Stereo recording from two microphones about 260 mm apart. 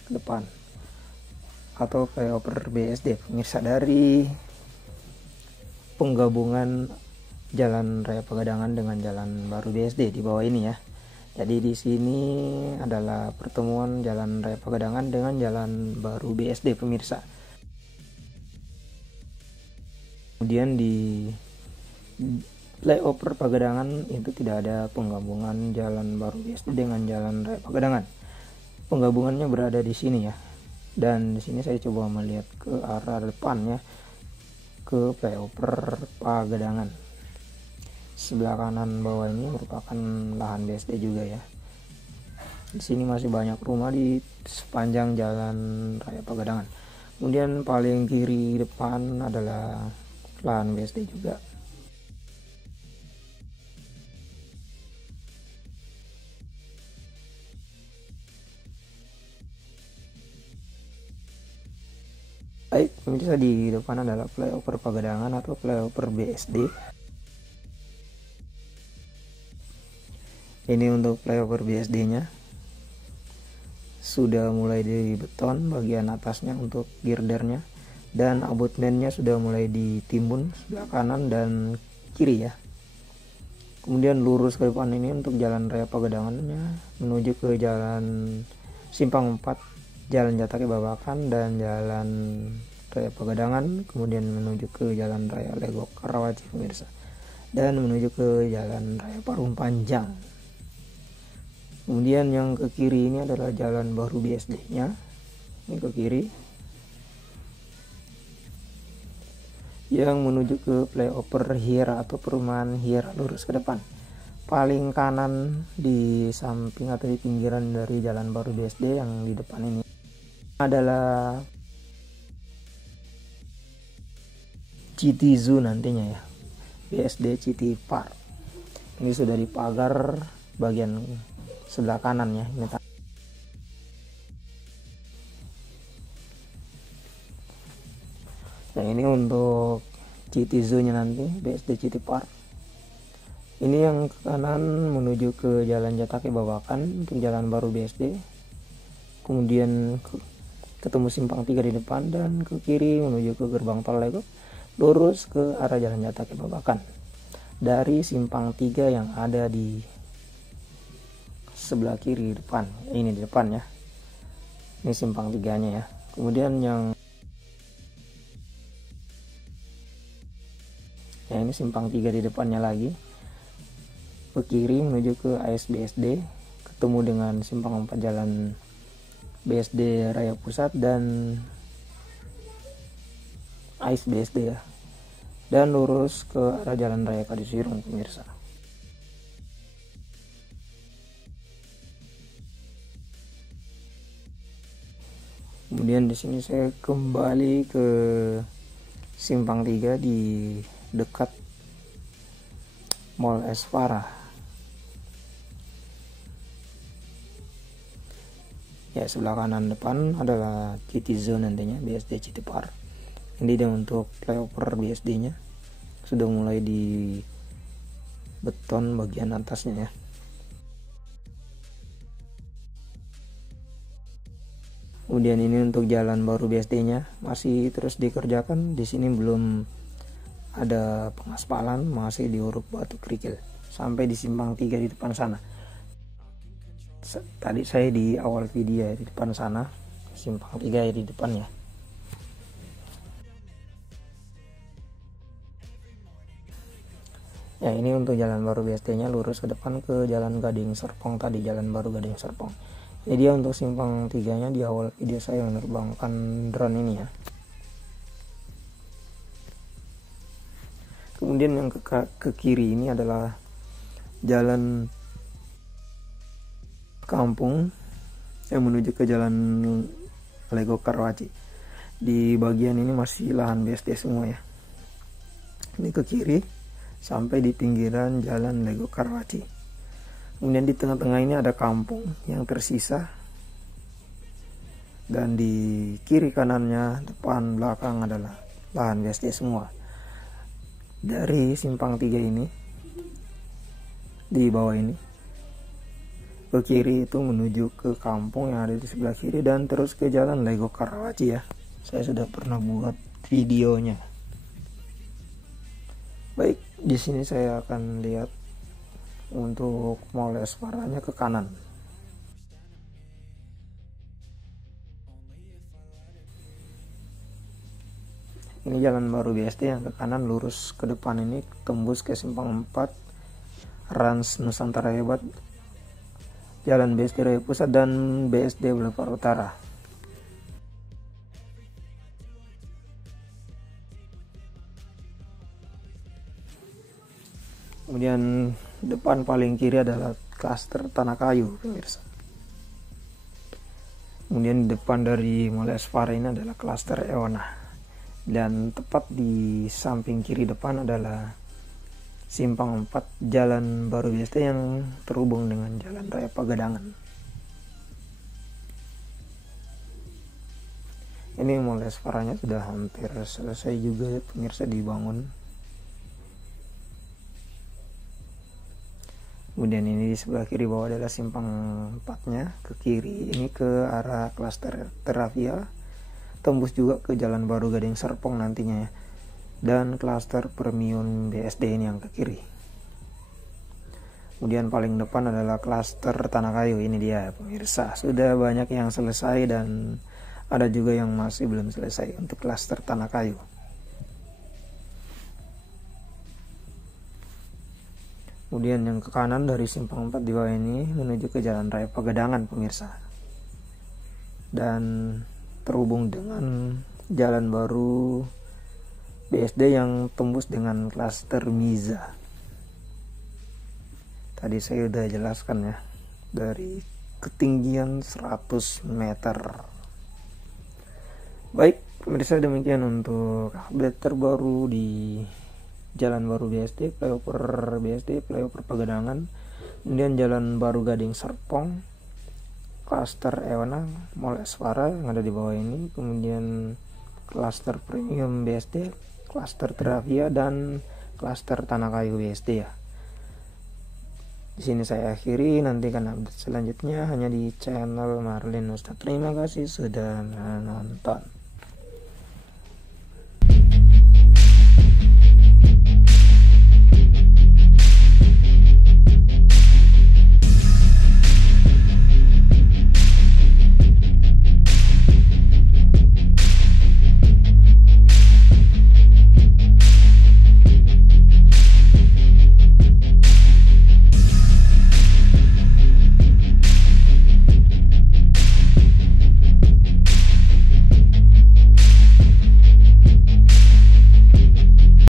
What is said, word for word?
ke depan atau flyover B S D pemirsa. Dari penggabungan Jalan Raya Pegadangan dengan Jalan Baru B S D di bawah ini ya. Jadi di sini adalah pertemuan Jalan Raya Pegadangan dengan Jalan Baru B S D pemirsa. Kemudian di flyover Pegadangan itu tidak ada penggabungan Jalan Baru B S D dengan Jalan Raya Pegadangan. Penggabungannya berada di sini ya. Dan di sini saya coba melihat ke arah depannya ke flyover Pegadangan. Sebelah kanan bawah ini merupakan lahan B S D juga ya. Di sini masih banyak rumah di sepanjang Jalan Raya Pegadangan. Kemudian paling kiri depan adalah lahan B S D juga. Baik, pemirsa, di depan adalah flyover Pegadangan atau flyover B S D. Ini untuk flyover B S D-nya. Sudah mulai di beton bagian atasnya untuk girdernya, dan abutmennya sudah mulai ditimbun sebelah kanan dan kiri ya. Kemudian lurus ke depan ini untuk Jalan Raya Pegadangannya menuju ke Jalan Simpang empat, Jalan Jatake Babakan, dan Jalan Raya Pegadangan, kemudian menuju ke Jalan Raya Legok Karawaci pemirsa, dan menuju ke Jalan Raya Parung Panjang. Kemudian yang ke kiri ini adalah Jalan Baru B S D-nya. Ini ke kiri yang menuju ke flyover Hiera atau perumahan Hiera, lurus ke depan. Paling kanan di samping atau di pinggiran dari Jalan Baru B S D yang di depan ini adalah City Zoo nantinya ya, B S D City Park. Ini sudah dipagar bagian sebelah kanan ya. Ini nah ini untuk City Zoo nya nanti, B S D City Park. Ini yang ke kanan menuju ke Jalan Jatake Babakan untuk Jalan Baru B S D. Kemudian ke, ketemu Simpang tiga di depan, dan ke kiri menuju ke gerbang tol Legok, lurus ke arah Jalan Jatake Babakan. Dari Simpang tiga yang ada di sebelah kiri depan, ini di depan ya. Ini Simpang tiganya ya. Kemudian yang ya ini Simpang tiga di depannya lagi. Ke kiri menuju ke A S B S D, ketemu dengan Simpang empat Jalan B S D Raya Pusat dan A S B S D ya. Dan lurus ke arah Jalan Raya Kadisirung pemirsa. Kemudian di sini saya kembali ke Simpang tiga di dekat Mall Esfara. Ya, sebelah kanan depan adalah City Zone nantinya, B S D City Park. Ini dia untuk flyover B S D-nya. Sudah mulai di beton bagian atasnya ya. Kemudian ini untuk Jalan Baru B S D-nya masih terus dikerjakan. Di sini belum ada pengaspalan, masih diuruk batu kerikil sampai di Simpang tiga di depan sana. Tadi saya di awal video ya, di depan sana Simpang tiga ya, di depannya. Ya, ini untuk Jalan Baru B S T nya lurus ke depan ke Jalan Gading Serpong tadi, Jalan Baru Gading Serpong. Jadi dia untuk simpang tiga nya di awal video saya menerbangkan drone ini ya. Kemudian yang ke, ke kiri ini adalah jalan kampung yang menuju ke Jalan Lego Karawaci. Di bagian ini masih lahan B S D semua ya. Ini ke kiri sampai di pinggiran Jalan Lego Karawaci. Kemudian di tengah-tengah ini ada kampung yang tersisa. Dan di kiri kanannya, depan, belakang adalah lahan B S D semua. Dari simpang tiga ini, di bawah ini, ke kiri itu menuju ke kampung yang ada di sebelah kiri dan terus ke Jalan Lego Karawaci ya. Saya sudah pernah buat videonya. Baik, di sini saya akan lihat untuk Mall Esparanya ke kanan. Ini Jalan Baru B S D yang ke kanan lurus ke depan ini tembus ke simpang empat Rans Nusantara Hebat, Jalan B S D Raya Pusat dan B S D Boulevard Utara. Kemudian depan paling kiri adalah klaster Tanah Kayu, pemirsa. Kemudian di depan dari Mall Espara ini adalah klaster Eona. Dan tepat di samping kiri depan adalah simpang empat Jalan Baru B S D yang terhubung dengan Jalan Raya Pegadangan. Ini Mall Esparanya sudah hampir selesai juga ya pemirsa dibangun. Kemudian ini di sebelah kiri bawah adalah simpang empatnya, ke kiri ini ke arah klaster Terravia, tembus juga ke Jalan Baru Gading Serpong nantinya ya. Dan klaster Premium B S D ini yang ke kiri. Kemudian paling depan adalah klaster Tanah Kayu, ini dia pemirsa. Sudah banyak yang selesai dan ada juga yang masih belum selesai untuk klaster Tanah Kayu. Kemudian yang ke kanan dari simpang empat di bawah ini menuju ke Jalan Raya Pegadangan pemirsa. Dan terhubung dengan Jalan Baru B S D yang tembus dengan klaster Miza. Tadi saya udah jelaskan ya, dari ketinggian seratus meter. Baik pemirsa, demikian untuk update terbaru di Jalan Baru B S D, flyover B S D, flyover Pegadangan, kemudian Jalan Baru Gading Serpong, klaster Eona, Mall Espara yang ada di bawah ini, kemudian klaster Premium B S D, klaster Terravia dan klaster Tanah Kayu B S D ya. Di sini saya akhiri, nantikan update selanjutnya hanya di channel Marlin Ustadz. Terima kasih sudah menonton.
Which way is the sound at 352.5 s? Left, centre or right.
Centre.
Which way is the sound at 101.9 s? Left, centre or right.
Centre.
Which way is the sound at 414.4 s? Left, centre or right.
Centre.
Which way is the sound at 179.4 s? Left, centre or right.
Centre.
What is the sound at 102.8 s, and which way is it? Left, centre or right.
Speech, centre.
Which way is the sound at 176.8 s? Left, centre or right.
Centre.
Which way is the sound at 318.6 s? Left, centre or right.
Centre.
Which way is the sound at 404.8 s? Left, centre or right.
Centre.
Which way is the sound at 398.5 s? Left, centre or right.
Centre.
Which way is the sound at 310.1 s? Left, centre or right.
Centre.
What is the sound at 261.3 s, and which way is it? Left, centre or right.
Speech, centre.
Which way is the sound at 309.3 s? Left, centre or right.
Centre.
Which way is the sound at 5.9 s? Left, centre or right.
Centre.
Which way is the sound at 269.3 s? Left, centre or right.
Centre.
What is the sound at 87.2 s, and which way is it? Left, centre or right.
Speech, centre.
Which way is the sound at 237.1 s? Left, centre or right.
Centre.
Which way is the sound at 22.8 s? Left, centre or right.
Centre.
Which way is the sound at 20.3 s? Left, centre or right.
Centre.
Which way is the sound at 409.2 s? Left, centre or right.
Centre.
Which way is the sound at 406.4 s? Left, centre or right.
Centre.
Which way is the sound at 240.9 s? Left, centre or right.
Centre.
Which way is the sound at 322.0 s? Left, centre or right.
Centre.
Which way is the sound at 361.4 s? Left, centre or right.
Centre.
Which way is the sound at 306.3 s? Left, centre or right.
Centre.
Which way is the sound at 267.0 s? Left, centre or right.
Centre.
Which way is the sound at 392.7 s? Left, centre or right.
Centre.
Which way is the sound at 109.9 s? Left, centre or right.
Centre.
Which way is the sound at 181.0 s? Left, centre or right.
Right.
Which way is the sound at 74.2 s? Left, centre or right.
Centre.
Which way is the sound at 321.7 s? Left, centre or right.
Left.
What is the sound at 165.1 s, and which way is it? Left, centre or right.
Speech, centre.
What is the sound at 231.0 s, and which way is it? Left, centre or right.
Speech, centre.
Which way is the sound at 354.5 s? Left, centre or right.
Centre.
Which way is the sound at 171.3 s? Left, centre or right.
Centre.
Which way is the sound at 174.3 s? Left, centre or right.
Centre.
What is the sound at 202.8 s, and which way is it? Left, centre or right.
Speech, centre.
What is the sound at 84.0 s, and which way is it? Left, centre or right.
Speech, centre.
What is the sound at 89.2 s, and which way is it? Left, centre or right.
Speech, centre.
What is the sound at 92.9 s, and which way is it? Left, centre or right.
Speech, centre.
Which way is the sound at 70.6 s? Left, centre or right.
Centre.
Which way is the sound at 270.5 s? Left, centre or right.
Centre.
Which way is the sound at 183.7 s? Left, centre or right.
Centre.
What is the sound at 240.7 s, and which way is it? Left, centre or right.
Speech, centre.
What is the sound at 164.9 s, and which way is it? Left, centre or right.
Speech, centre.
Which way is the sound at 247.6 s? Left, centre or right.
Centre.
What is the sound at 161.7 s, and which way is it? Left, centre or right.
Speech, centre.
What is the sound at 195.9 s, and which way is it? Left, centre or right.
Speech, centre.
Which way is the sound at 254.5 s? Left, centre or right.
Centre.